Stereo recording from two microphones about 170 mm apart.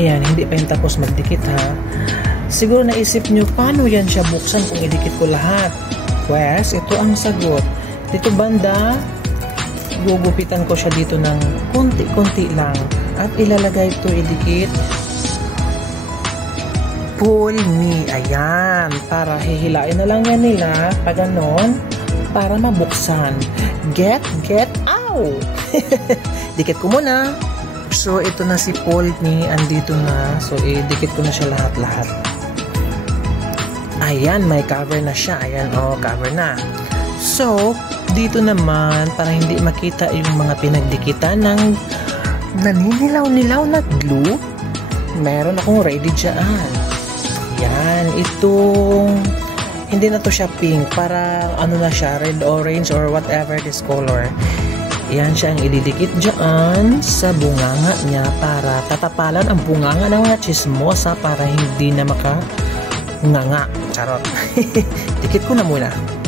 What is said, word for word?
Ayan, hindi pa yung tapos magdikit ha. Siguro naisip nyo, paano yan siya buksan kung idikit ko lahat? Pues, ito ang sagot. Dito banda, gugupitan ko siya dito ng konti-konti lang. At ilalagay ito idikit. Pull me. Ayan. Para hihilain na lang yan nila. Pag ganon, para mabuksan. Get, get out! Dikit ko muna. So, ito na si Pull Me, andito na. So, idikit ko na siya lahat-lahat. Ayan, may cover na siya. Ayan, oh, cover na. So, dito naman, para hindi makita yung mga pinagdikitan ng naninilaw-nilaw na glue, meron akong ready dyan. Ayan, itong, hindi na to siya pink, para ano na siya, red, orange, or whatever this color. Yan siya ang ididikit dyan sa bunganga niya para tatapalan ang bunganga ng mga chismosa para hindi na makanganga. Charot. Dikit ko na muna.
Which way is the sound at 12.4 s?
35° left (ahead or behind).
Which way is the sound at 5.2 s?
45° left (ahead or behind).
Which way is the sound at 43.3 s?
30° left (ahead or behind).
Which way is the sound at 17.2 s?
Centre (ahead or behind).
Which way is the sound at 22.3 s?
40° left (ahead or behind).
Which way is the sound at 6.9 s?
Centre (ahead or behind).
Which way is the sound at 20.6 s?
45° left (ahead or behind).